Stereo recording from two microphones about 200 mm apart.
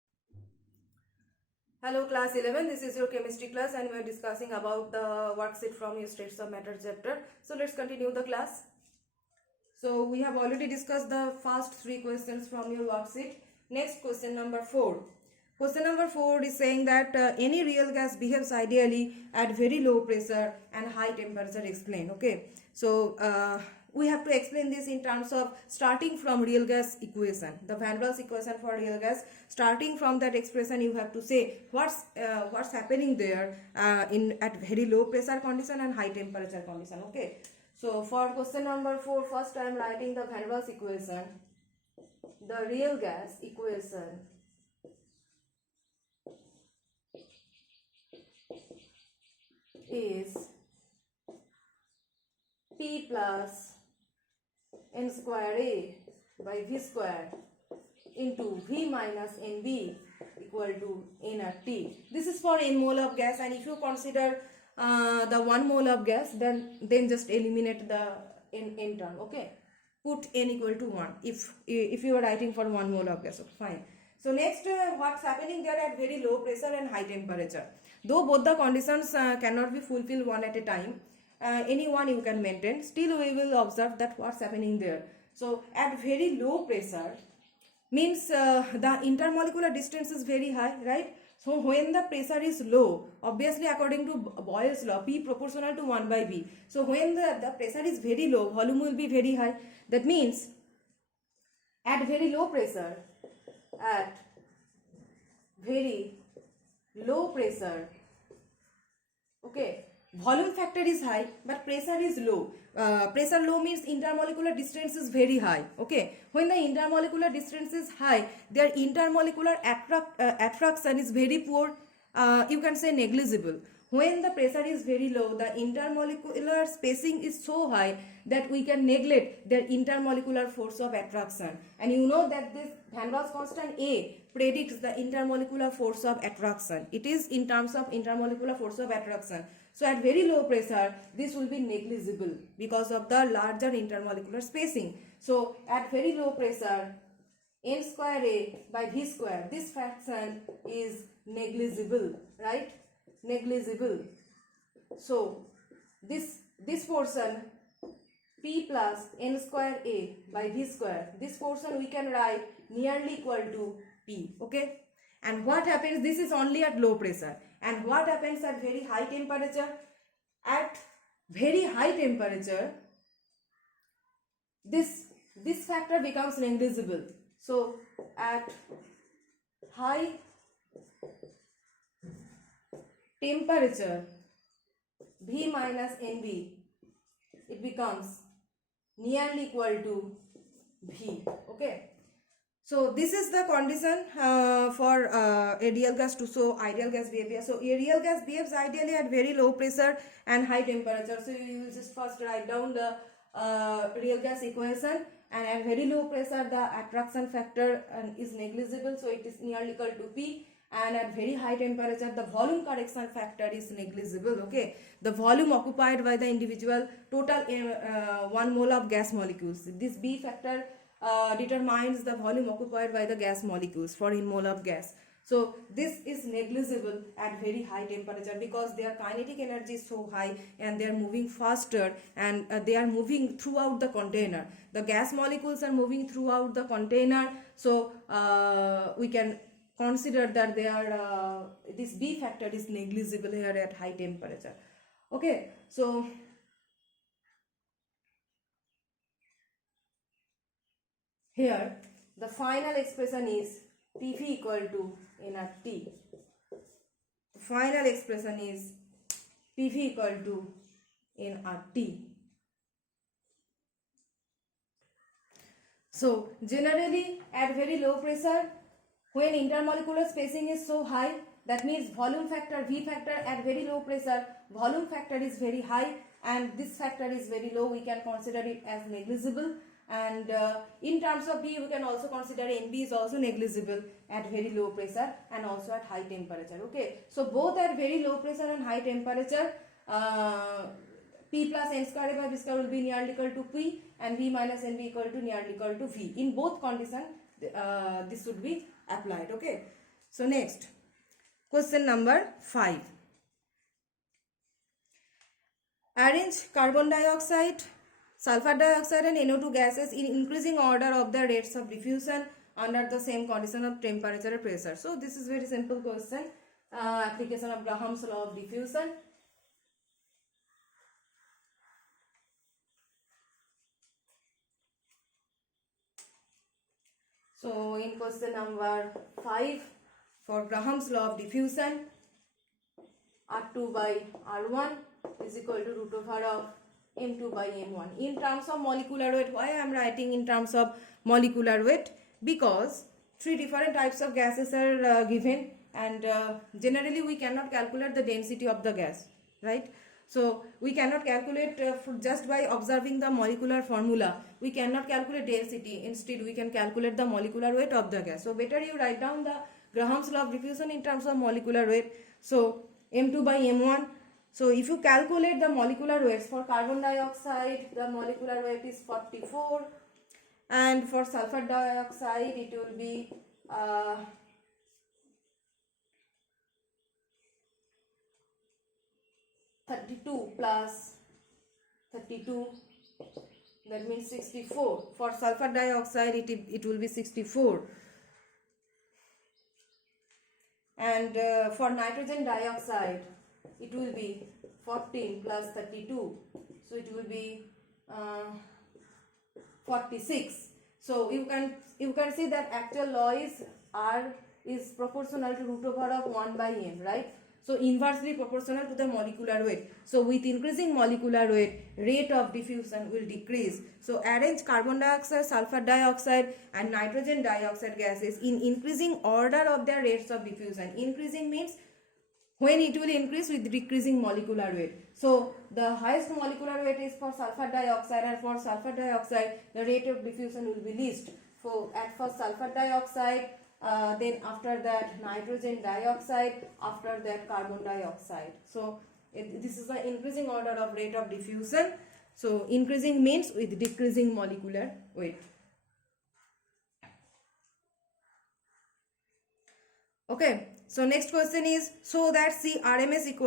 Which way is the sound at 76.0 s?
30° left (ahead or behind).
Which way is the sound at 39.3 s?
10° left (ahead or behind).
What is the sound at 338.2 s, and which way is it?
A woman's voice, 25° left (ahead or behind).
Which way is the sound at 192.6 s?
50° left (ahead or behind).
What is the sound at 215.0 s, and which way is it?
A woman's voice, 40° left (ahead or behind).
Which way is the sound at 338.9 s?
35° left (ahead or behind).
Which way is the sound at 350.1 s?
55° left (ahead or behind).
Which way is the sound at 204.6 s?
40° left (ahead or behind).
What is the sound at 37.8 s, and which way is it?
Speech, 30° left (ahead or behind).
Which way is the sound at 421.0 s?
40° left (ahead or behind).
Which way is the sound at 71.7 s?
40° left (ahead or behind).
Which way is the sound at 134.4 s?
40° left (ahead or behind).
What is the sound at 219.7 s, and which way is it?
A woman's voice, 35° left (ahead or behind).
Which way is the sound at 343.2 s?
40° left (ahead or behind).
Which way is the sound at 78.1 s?
35° left (ahead or behind).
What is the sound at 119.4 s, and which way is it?
A woman's voice, 40° left (ahead or behind).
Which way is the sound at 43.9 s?
10° left (ahead or behind).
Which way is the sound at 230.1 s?
50° left (ahead or behind).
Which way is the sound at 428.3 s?
35° left (ahead or behind).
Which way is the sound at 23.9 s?
50° left (ahead or behind).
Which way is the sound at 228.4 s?
30° left (ahead or behind).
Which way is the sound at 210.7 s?
35° left (ahead or behind).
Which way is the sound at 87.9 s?
40° left (ahead or behind).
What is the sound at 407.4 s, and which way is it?
A woman's voice, 30° left (ahead or behind).